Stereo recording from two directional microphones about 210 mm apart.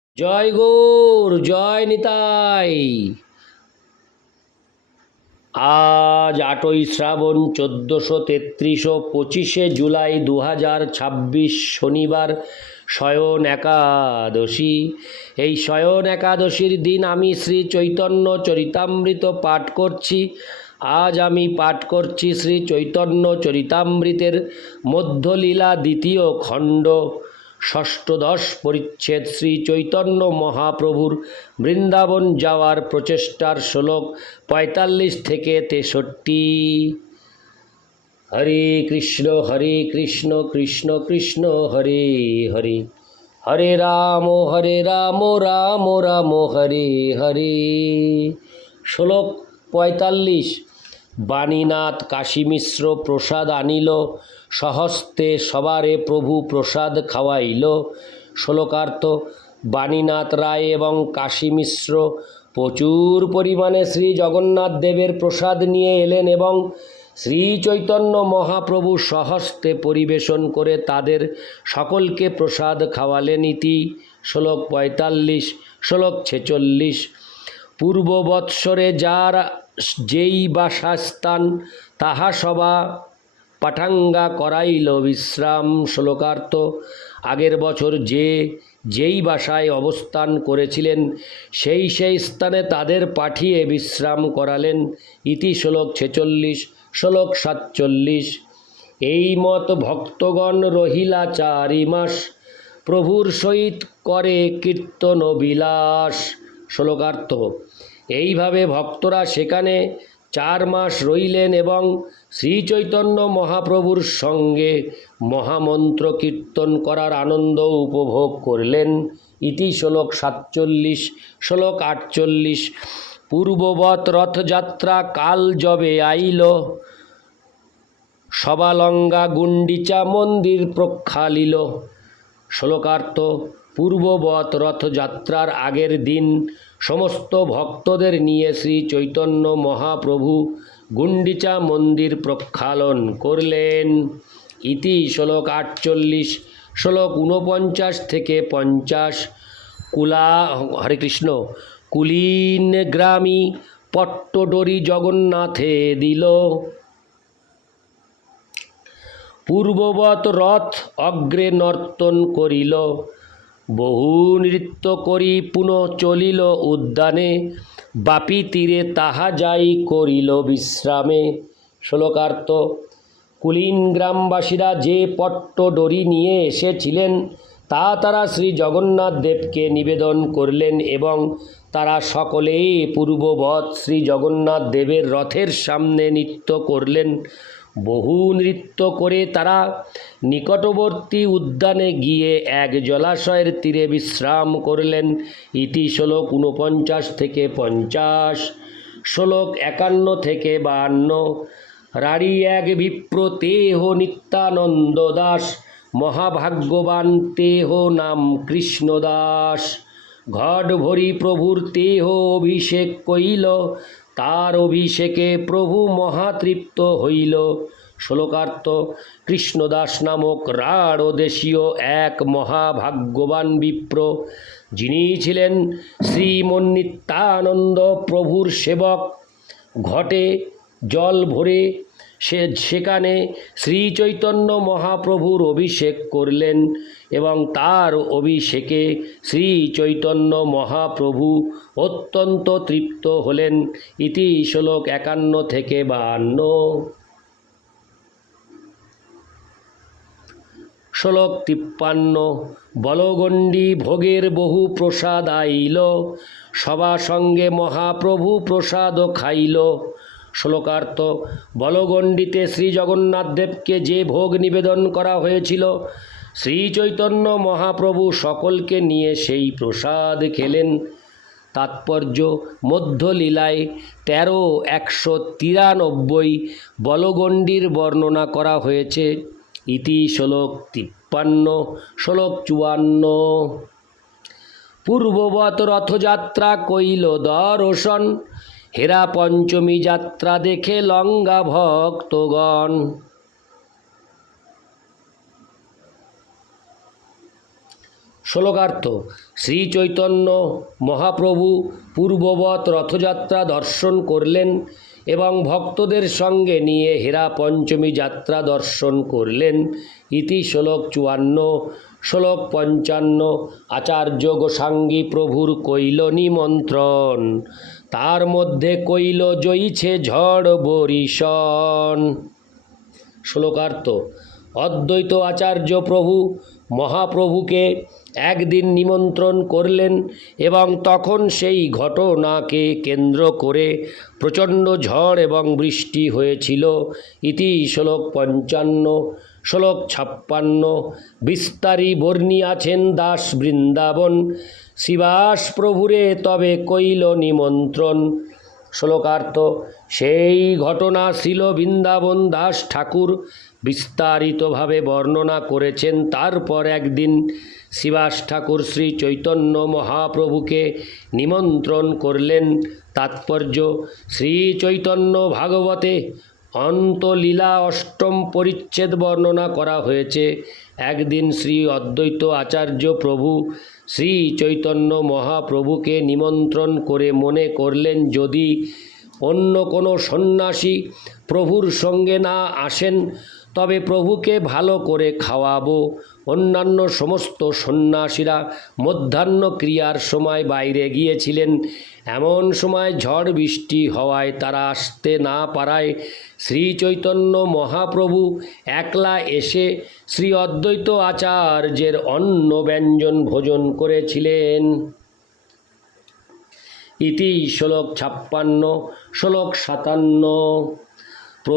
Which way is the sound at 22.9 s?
40° left (ahead or behind).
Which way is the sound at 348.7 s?
20° left (ahead or behind).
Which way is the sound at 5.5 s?
50° left (ahead or behind).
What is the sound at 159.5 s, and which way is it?
A man's voice, 40° left (ahead or behind).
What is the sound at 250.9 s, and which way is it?
Speech, 50° left (ahead or behind).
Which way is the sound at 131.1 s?
50° left (ahead or behind).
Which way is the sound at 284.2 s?
45° left (ahead or behind).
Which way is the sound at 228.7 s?
45° left (ahead or behind).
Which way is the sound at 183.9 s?
10° left (ahead or behind).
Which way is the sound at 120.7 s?
40° left (ahead or behind).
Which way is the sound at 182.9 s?
25° left (ahead or behind).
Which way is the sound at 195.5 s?
45° left (ahead or behind).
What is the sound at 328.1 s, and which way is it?
A man's voice, 45° left (ahead or behind).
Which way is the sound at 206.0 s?
45° left (ahead or behind).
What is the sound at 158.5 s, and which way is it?
Chewing, 35° left (ahead or behind).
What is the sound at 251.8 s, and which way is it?
A man's voice, 50° left (ahead or behind).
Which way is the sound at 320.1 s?
40° left (ahead or behind).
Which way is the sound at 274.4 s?
45° left (ahead or behind).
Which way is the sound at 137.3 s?
45° left (ahead or behind).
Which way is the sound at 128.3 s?
45° left (ahead or behind).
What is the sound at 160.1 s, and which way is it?
Speech, 40° left (ahead or behind).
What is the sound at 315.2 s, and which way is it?
A man's voice, 40° left (ahead or behind).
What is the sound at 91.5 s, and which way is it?
Speech, 45° left (ahead or behind).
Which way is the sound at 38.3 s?
45° left (ahead or behind).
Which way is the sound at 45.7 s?
15° left (ahead or behind).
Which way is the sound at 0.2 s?
35° left (ahead or behind).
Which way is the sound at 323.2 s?
40° left (ahead or behind).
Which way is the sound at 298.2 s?
35° left (ahead or behind).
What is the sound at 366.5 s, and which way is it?
A man's voice, 50° left (ahead or behind).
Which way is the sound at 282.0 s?
45° left (ahead or behind).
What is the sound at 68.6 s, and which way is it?
A man's voice, 50° left (ahead or behind).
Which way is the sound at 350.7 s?
50° left (ahead or behind).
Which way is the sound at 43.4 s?
10° left (ahead or behind).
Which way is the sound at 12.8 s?
40° left (ahead or behind).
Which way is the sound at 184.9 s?
40° left (ahead or behind).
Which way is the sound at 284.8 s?
40° left (ahead or behind).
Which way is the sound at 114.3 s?
50° left (ahead or behind).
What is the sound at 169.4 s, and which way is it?
A man's voice, 30° left (ahead or behind).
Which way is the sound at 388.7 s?
45° left (ahead or behind).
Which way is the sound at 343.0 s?
40° left (ahead or behind).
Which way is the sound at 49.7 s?
15° left (ahead or behind).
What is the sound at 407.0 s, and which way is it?
Speech, 50° left (ahead or behind).